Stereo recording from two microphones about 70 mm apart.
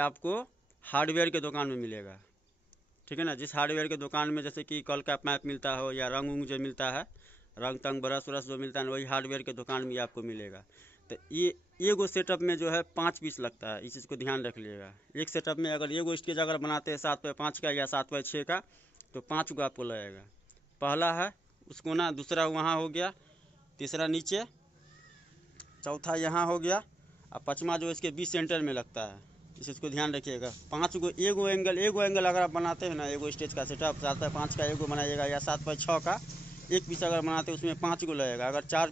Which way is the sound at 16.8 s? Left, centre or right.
Left.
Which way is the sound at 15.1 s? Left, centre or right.
Left.